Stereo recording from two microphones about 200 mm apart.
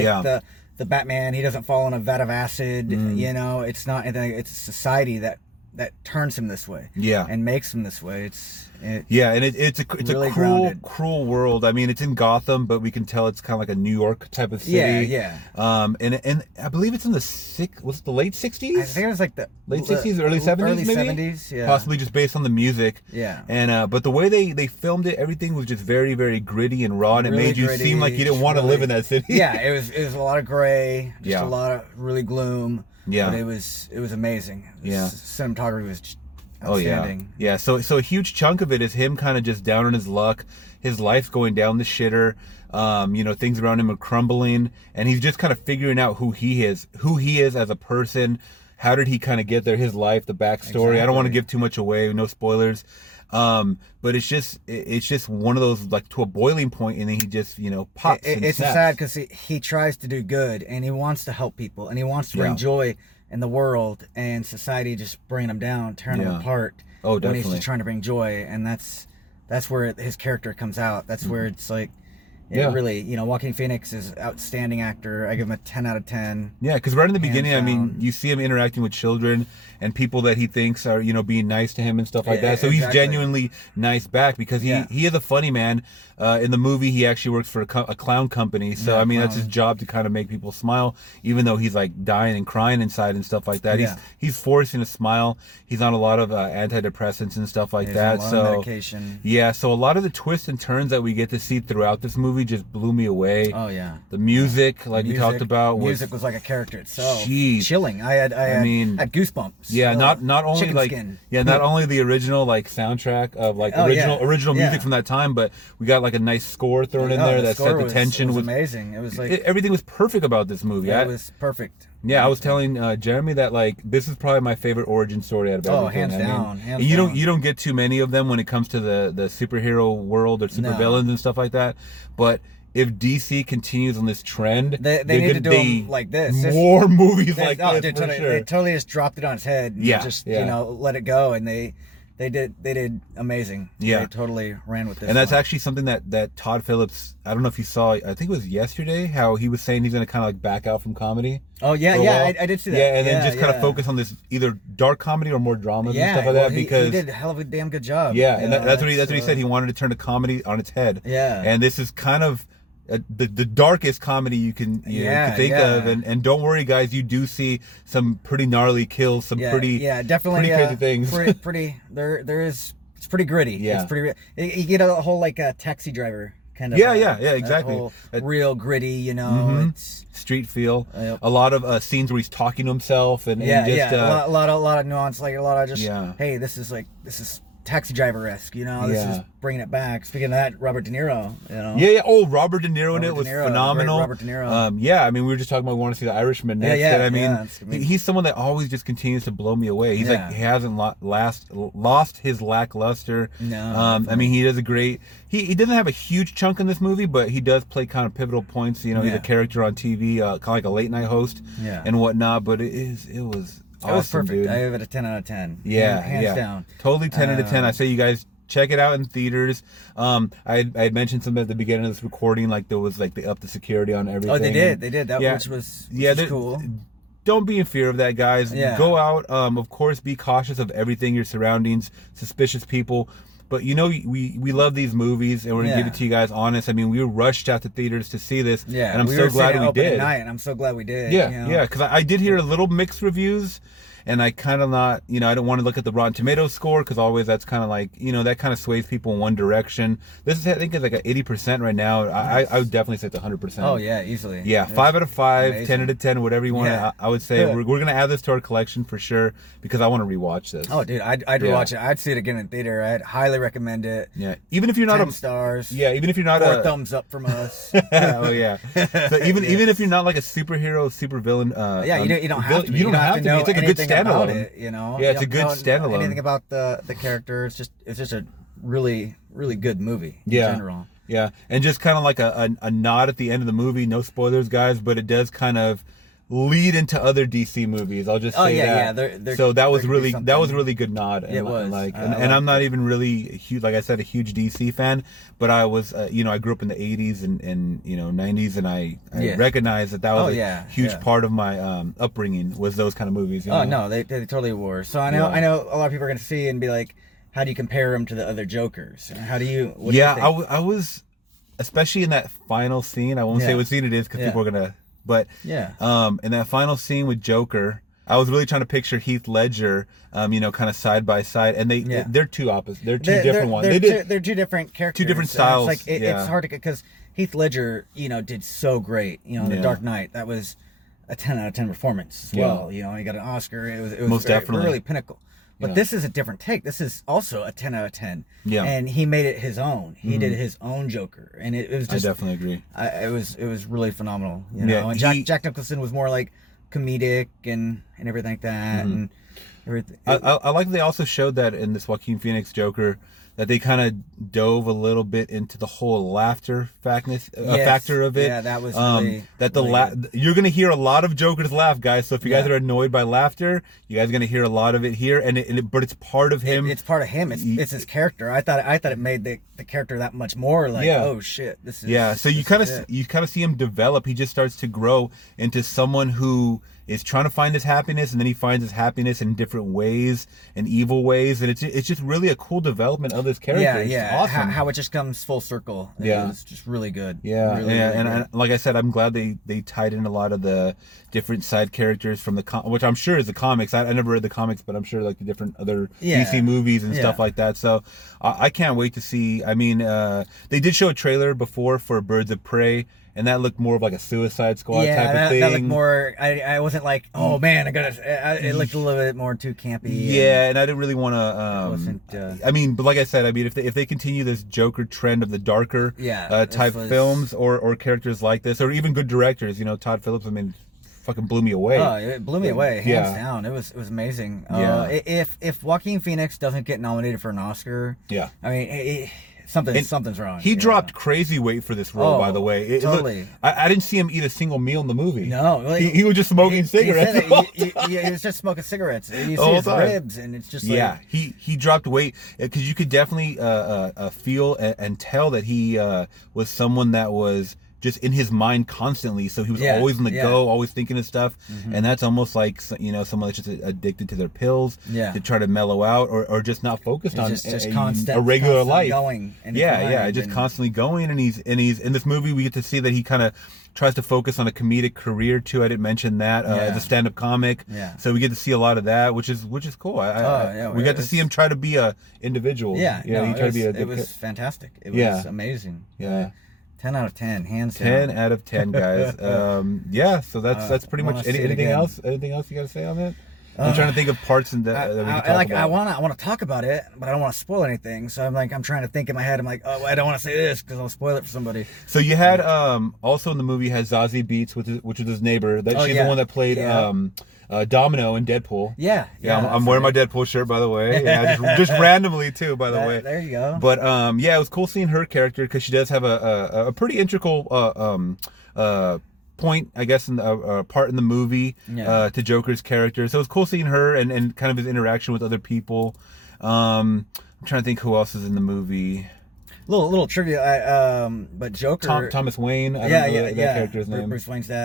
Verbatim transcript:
yeah. the the Batman, he doesn't fall in a vat of acid. Mm. You know, it's not. It's society that that turns him this way. Yeah, and makes him this way. It's it, yeah, and it, it's a it's really a cruel grounded. cruel world. I mean, it's in Gotham, but we can tell it's kind of like a New York type of city. Yeah, yeah. Um, and and I believe it's in the six. Was it the late sixties? I think it was like the late sixties, early seventies, early maybe seventies. Yeah, possibly just based on the music. Yeah. And uh, but the way they they filmed it, everything was just very very gritty and raw, and really it made you gritty, seem like you didn't want to really, live in that city. Yeah, it was it was a lot of gray, just yeah. a lot of really gloom. Yeah, but it was it was amazing. It was, yeah, cinematography was outstanding. Oh yeah, yeah. So so a huge chunk of it is him kind of just down on his luck. His life's going down the shitter. Um, you know, things around him are crumbling, and he's just kind of figuring out who he is, who he is as a person. How did he kind of get there? His life, the backstory. Exactly. I don't want to give too much away. No spoilers. Um, but it's just it's just one of those, like, to a boiling point, and then he just, you know, pops. It, and it's snaps. sad because he, he tries to do good, and he wants to help people, and he wants to bring yeah. joy in the world, and society just bringing him down, tearing yeah. him apart. Oh, definitely. When he's just trying to bring joy, and that's that's where his character comes out. That's mm-hmm. where it's like. It yeah, really, you know, Joaquin Phoenix is an outstanding actor. I give him a ten out of ten. Yeah, because right in the beginning, I mean, you see him interacting with children and people that he thinks are, you know, being nice to him and stuff like yeah, that. So exactly. he's genuinely nice back because he, yeah. he is a funny man. Uh, in the movie, he actually works for a, co- a clown company. So, yeah, I mean, clown. That's his job to kind of make people smile, even though he's, like, dying and crying inside and stuff like that. Yeah. He's he's forcing a smile. He's on a lot of uh, antidepressants and stuff like he's that. On a lot so, of medication. Yeah, so a lot of the twists and turns that we get to see throughout this movie just blew me away. Oh yeah, the music, yeah. like music, we talked about, was, music was like a character itself. Geez. Chilling. I had, I, had, I mean, had goosebumps. Yeah, so, not not only like skin. yeah, not only the original like soundtrack of like oh, original yeah. original music yeah. from that time, but we got like a nice score thrown oh, in there the that set the was, tension. It was, was amazing. It was like it, everything was perfect about this movie. Yeah, I, it was perfect. Yeah, I was telling uh, Jeremy that like this is probably my favorite origin story out of everything. Oh, hands I mean, down. Hands you down. don't you don't get too many of them when it comes to the the superhero world or supervillains no. and stuff like that, but. If D C continues on this trend, they, they need to do them like this. More it's, movies they, like oh, this. Dude, for totally, sure. They totally just dropped it on its head. And yeah, just yeah. you know, let it go, and they, they did, they did amazing. Yeah, they totally ran with this. And that's one. actually something that, that Todd Phillips. I don't know if you saw. I think it was yesterday. How he was saying he's going to kind of like back out from comedy. Oh yeah, yeah, I, I did see that. Yeah, and then yeah, just kind yeah. of focus on this either dark comedy or more dramas yeah, and stuff like well, that. He, because he did a hell of a damn good job. Yeah, and that, that's what he that's what he said. He wanted to turn the comedy on its head. Yeah, and this is kind of. Uh, the the darkest comedy you can you yeah, know, can think yeah. of, and, and don't worry, guys, you do see some pretty gnarly kills, some yeah, pretty yeah definitely pretty uh, crazy things. Pretty, pretty there there is it's pretty gritty. Yeah, it's pretty. You get a whole like a Taxi Driver kind of. Yeah, uh, yeah, yeah, exactly. Whole that, real gritty, you know. Mm-hmm. It's street feel. Uh, yep. A lot of uh, scenes where he's talking to himself, and, yeah, and just yeah, uh, a lot, a lot, a lot of nuance, like a lot of just yeah. hey, this is like this is. Taxi Driver-esque, you know. This yeah. is bringing it back. Speaking of that, Robert De Niro, you know. Yeah, yeah. Oh, Robert De Niro in it was Niro, phenomenal. Robert De Niro. Um, yeah, I mean, we were just talking about we want to see The Irishman next. Yeah, yeah. And I mean, yeah, I mean, he's someone that always just continues to blow me away. He's yeah. like he hasn't lo- last lost his lackluster. No. Um, I mean, he does a great. He he doesn't have a huge chunk in this movie, but he does play kind of pivotal points. You know, yeah. he's a character on T V, uh, kind of like a late night host, yeah. and whatnot. But it is it was. Awesome, it was perfect. Dude. I give it a ten out of ten. Yeah, hands yeah. down. Totally ten uh, out of ten. I say you guys check it out in theaters. Um, I had, I had mentioned something at the beginning of this recording, like there was like they upped the security on everything. Oh, they did. And, they did that, yeah, which was which yeah, was cool. Don't be in fear of that, guys. Yeah. Go out. Um, of course, be cautious of everything, your surroundings, suspicious people. But, you know, we, we love these movies, and we're going to yeah. give it to you guys honest. I mean, we rushed out to theaters to see this, yeah, and I'm we so glad we did. At night, and I'm so glad we did. Yeah, you know? yeah, because I, I did hear a little mixed reviews, and I kind of not, you know, I don't want to look at the Rotten Tomatoes score, because always that's kind of like, you know, that kind of sways people in one direction. This is, I think, it's like an eighty percent right now. I, I would definitely say it's one hundred percent. Oh, yeah, easily. Yeah, it's five out of five, amazing. ten out of ten, whatever you want yeah. to, I would say. Good. We're, we're going to add this to our collection for sure, because I want to rewatch this. Oh, dude, I'd, I'd rewatch yeah. it. I'd see it again in theater. I'd highly recommend it. Yeah, even if you're not ten a stars. Yeah, even if you're not four a thumbs up from us. Oh yeah. So even yeah. even if you're not like a superhero, supervillain. Uh, yeah, you don't, you don't have to. You, you don't have, have to. Be. It's like a good standalone. It, you know, yeah, it's a good standalone. Anything about the the character? It's just it's just. a really, really good movie in yeah. general. Yeah, and just kind of like a, a, a nod at the end of the movie. No spoilers, guys, but it does kind of lead into other D C movies. I'll just say oh, yeah, that. Yeah, they're, they're, so that was really that was a really good nod. And, it was like, and, and I'm not even really a huge, like I said, a huge D C fan, but I was, uh, you know, I grew up in the eighties and, and you know nineties, and I, I yeah. recognized that that was oh, a yeah, huge yeah. part of my um, upbringing was those kind of movies. You know? Oh no, they they totally were. So I know yeah. I know a lot of people are gonna see and be like, how do you compare them to the other Jokers? How do you? What yeah, do you think? I, w- I was, especially in that final scene. I won't yeah. say what scene it is because yeah. people are gonna. But yeah, um, in that final scene with Joker, I was really trying to picture Heath Ledger, um, you know, kind of side by side, and they yeah. they're two opposite, they're two they're, different they're, ones. They're, they did, two, they're two different characters, two different styles. It's like it, yeah. it's hard to because Heath Ledger, you know, did so great, you know, in yeah. The Dark Knight. That was a ten out of ten performance as yeah. well. You know, he got an Oscar. It was it was most very, definitely really pinnacle. But yeah. this is a different take. This is also a ten out of ten. Yeah. And he made it his own. He mm-hmm. did his own Joker, and it, it was just. I definitely agree. I, it was it was really phenomenal. You know, yeah, and Jack, he, Jack Nicholson was more like comedic and, and everything like that, mm-hmm. and everything. I, I, I like they also showed that in this Joaquin Phoenix Joker, that they kind of dove a little bit into the whole laughter factness, uh, yes. factor of it. Yeah, that was really, um, that the really la- you're gonna hear a lot of Jokers laugh, guys. So if you yeah. guys are annoyed by laughter, you guys are gonna hear a lot of it here, and it, and it but it's part of him. It, it's part of him. It's it's his character. I thought I thought it made the, the character that much more like, yeah. oh shit, this is yeah. So you kind of you kind of see him develop. He just starts to grow into someone who is trying to find his happiness, and then he finds his happiness in different ways and evil ways, and it's it's just really a cool development of this character. Yeah, it's yeah. awesome. How, how it just comes full circle. Yeah, it's just really good. Yeah, really, yeah. Really and I, like I said, I'm glad they, they tied in a lot of the different side characters from the com- which I'm sure is the comics. I, I never read the comics, but I'm sure like the different other yeah. D C movies and yeah. stuff like that. So uh, I can't wait to see. I mean, uh, they did show a trailer before for Birds of Prey. And that looked more of like a Suicide Squad yeah, type that, of thing. Yeah, that looked more. I I wasn't like, oh man, I gotta. I, it looked a little bit more too campy. Yeah, and, and I didn't really want to. Um, wasn't, uh, I mean, but like I said, I mean, if they if they continue this Joker trend of the darker yeah, uh, type was, films or, or characters like this, or even good directors, you know, Todd Phillips, I mean, fucking blew me away. Oh, it blew me away, hands yeah. down. It was it was amazing. Yeah. Uh, if if Joaquin Phoenix doesn't get nominated for an Oscar, yeah, I mean. It, it, Something, and something's wrong. He yeah. dropped crazy weight for this role, oh, by the way. It, totally. Look, I, I didn't see him eat a single meal in the movie. No. Like, he, he was just smoking he, cigarettes. He, he, he, he was just smoking cigarettes. You see his time. ribs, and it's just like... Yeah, he, he dropped weight, because you could definitely uh, uh, uh, feel and, and tell that he uh, was someone that was just in his mind constantly, so he was yeah, always on the yeah. go, always thinking of stuff, mm-hmm. and that's almost like, you know, someone that's just addicted to their pills yeah. to try to mellow out, or, or just not focused it's on just, just a, constant, a regular life. Going yeah, yeah, just and... constantly going, and he's and he's in this movie. We get to see that he kind of tries to focus on a comedic career too. I didn't mention that uh, yeah. as a stand-up comic. Yeah. So we get to see a lot of that, which is which is cool. I, oh, I, yeah, we got to see him try to be a individual. Yeah, you know, no, he tried was, to be a. It was fantastic. It was yeah. amazing. Yeah. Ten out of ten, hands down. Ten out of ten, guys. um, yeah, so that's uh, that's pretty much. Any, anything else? Anything else you got to say on that? Uh, I'm trying to think of parts in the, I, that we can talk I, like, about. I want to I want to talk about it, but I don't want to spoil anything. So I'm like I'm trying to think in my head. I'm like, oh, I don't want to say this because I'll spoil it for somebody. So you had um also in the movie has Zazie Beetz, which is which is his neighbor. That oh, she's yeah. the one that played yeah. um. Uh, Domino in Deadpool. Yeah, yeah. yeah I'm, I'm wearing my Deadpool shirt, by the way. Yeah, just, just randomly too, by the that, way. There you go. But um, yeah, it was cool seeing her character because she does have a a, a pretty integral uh, um uh point, I guess, in the uh, part in the movie yeah. uh, to Joker's character. So it was cool seeing her and, and kind of his interaction with other people. Um, I'm trying to think who else is in the movie. Little little trivia, I, um, but Joker. Tom, Thomas Wayne. I yeah, don't know yeah, that, yeah. That character's name. Bruce Wayne's dad.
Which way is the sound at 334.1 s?
15° left (ahead or behind).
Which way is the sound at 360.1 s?
15° left (ahead or behind).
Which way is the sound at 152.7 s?
10° left (ahead or behind).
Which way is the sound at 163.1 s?
15° left (ahead or behind).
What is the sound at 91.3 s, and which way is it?
Speech, 15° left (ahead or behind).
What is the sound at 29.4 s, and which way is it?
Speech, 5° right (ahead or behind).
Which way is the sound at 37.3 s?
15° left (ahead or behind).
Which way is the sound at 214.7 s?
10° right (ahead or behind).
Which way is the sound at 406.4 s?
10° right (ahead or behind).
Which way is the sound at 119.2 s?
15° left (ahead or behind).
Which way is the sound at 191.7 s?
10° left (ahead or behind).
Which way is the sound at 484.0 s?
15° left (ahead or behind).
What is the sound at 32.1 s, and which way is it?
Speech, 10° right (ahead or behind).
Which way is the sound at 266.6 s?
10° right (ahead or behind).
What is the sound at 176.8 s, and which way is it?
Speech, 10° left (ahead or behind).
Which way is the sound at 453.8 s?
15° left (ahead or behind).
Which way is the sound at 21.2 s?
10° right (ahead or behind).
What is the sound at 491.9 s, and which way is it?
Speech, 15° left (ahead or behind).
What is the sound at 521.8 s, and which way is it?
Speech, 10° left (ahead or behind).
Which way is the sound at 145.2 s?
15° left (ahead or behind).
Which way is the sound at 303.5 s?
10° right (ahead or behind).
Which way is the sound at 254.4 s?
15° left (ahead or behind).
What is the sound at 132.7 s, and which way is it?
Speech, 10° left (ahead or behind).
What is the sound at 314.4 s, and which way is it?
Speech, 15° left (ahead or behind).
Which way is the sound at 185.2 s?
10° right (ahead or behind).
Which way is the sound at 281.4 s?
15° left (ahead or behind).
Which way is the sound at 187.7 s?
10° right (ahead or behind).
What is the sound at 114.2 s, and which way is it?
Speech, 10° left (ahead or behind).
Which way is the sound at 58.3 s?
10° right (ahead or behind).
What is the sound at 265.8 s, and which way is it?
Speech, 10° left (ahead or behind).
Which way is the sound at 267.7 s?
10° left (ahead or behind).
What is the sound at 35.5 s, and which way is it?
Speech, 10° right (ahead or behind).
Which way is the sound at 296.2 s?
15° left (ahead or behind).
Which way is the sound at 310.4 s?
15° left (ahead or behind).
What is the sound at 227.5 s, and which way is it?
A man's voice, 10° left (ahead or behind).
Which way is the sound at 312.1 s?
10° left (ahead or behind).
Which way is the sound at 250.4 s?
10° left (ahead or behind).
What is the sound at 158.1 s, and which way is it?
Speech, 10° left (ahead or behind).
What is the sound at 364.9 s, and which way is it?
Speech, 10° left (ahead or behind).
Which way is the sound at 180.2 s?
10° left (ahead or behind).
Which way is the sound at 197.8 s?
15° left (ahead or behind).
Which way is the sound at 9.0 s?
15° left (ahead or behind).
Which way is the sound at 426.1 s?
10° right (ahead or behind).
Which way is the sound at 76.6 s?
15° left (ahead or behind).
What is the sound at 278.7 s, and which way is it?
Speech, 10° right (ahead or behind).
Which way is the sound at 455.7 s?
15° left (ahead or behind).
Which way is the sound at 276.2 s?
10° right (ahead or behind).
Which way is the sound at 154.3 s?
15° left (ahead or behind).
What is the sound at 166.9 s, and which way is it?
Speech, 15° left (ahead or behind).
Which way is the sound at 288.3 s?
10° right (ahead or behind).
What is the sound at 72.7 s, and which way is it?
Speech, 5° right (ahead or behind).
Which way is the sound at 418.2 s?
15° left (ahead or behind).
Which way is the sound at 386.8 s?
10° right (ahead or behind).